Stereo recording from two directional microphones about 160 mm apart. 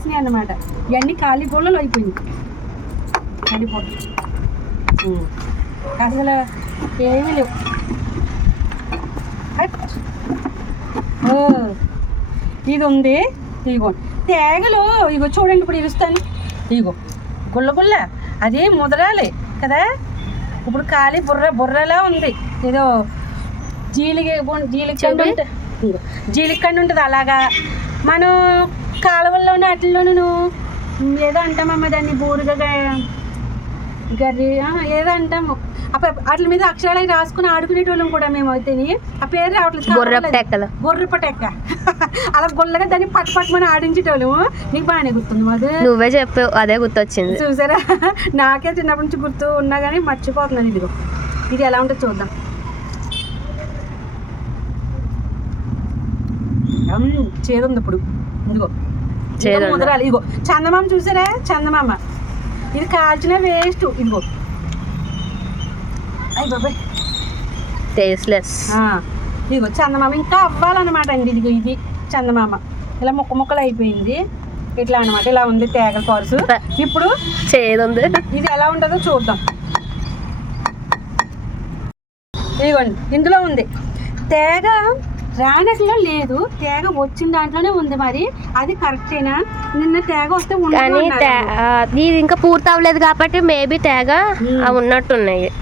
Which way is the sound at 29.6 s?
40° left (ahead or behind).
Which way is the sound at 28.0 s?
75° left (ahead or behind).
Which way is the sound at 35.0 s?
25° left (ahead or behind).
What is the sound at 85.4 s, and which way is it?
A woman's voice, 40° left (ahead or behind).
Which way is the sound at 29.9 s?
20° left (ahead or behind).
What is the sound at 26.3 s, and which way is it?
A woman's voice, 75° left (ahead or behind).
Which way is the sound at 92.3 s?
25° right (ahead or behind).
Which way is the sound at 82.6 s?
80° left.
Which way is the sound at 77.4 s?
10° right (ahead or behind).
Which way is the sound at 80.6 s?
15° right (ahead or behind).